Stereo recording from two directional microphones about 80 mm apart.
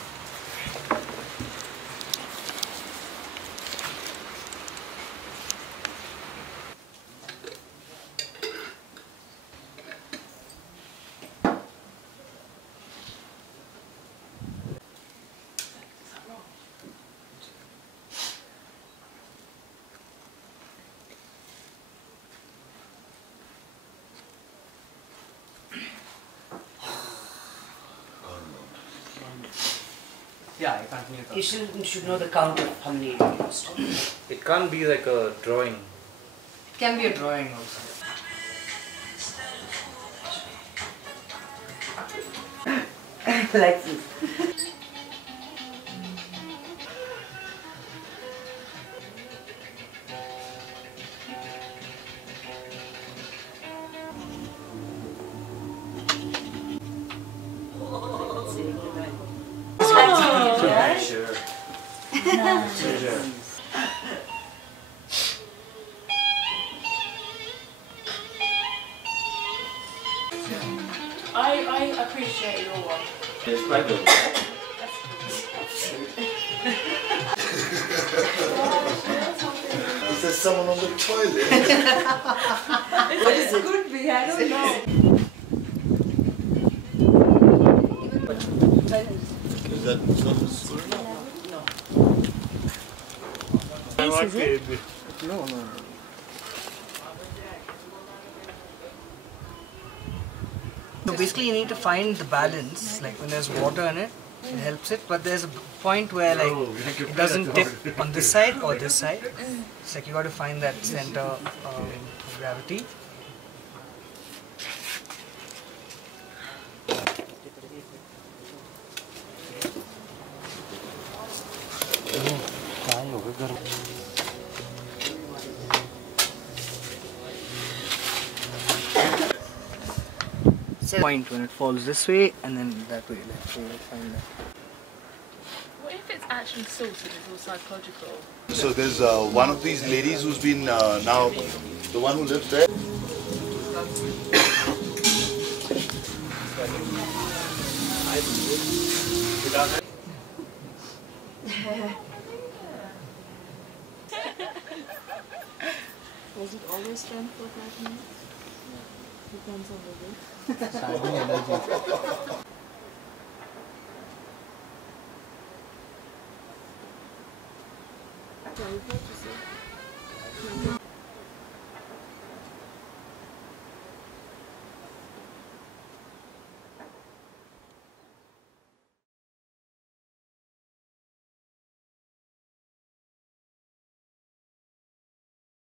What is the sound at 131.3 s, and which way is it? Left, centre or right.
Speech, left.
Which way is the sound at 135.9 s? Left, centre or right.
Centre.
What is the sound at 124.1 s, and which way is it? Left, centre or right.
Music, centre.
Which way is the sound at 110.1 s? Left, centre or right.
Centre.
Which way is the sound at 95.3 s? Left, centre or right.
Centre.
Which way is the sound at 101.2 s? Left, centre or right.
Centre.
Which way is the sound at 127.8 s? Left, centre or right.
Centre.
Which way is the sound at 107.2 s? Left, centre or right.
Centre.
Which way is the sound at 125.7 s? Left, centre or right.
Centre.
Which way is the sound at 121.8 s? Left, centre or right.
Centre.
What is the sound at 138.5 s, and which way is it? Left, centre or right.
A man's voice, centre.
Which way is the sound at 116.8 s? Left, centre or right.
Centre.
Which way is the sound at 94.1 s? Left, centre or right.
Left.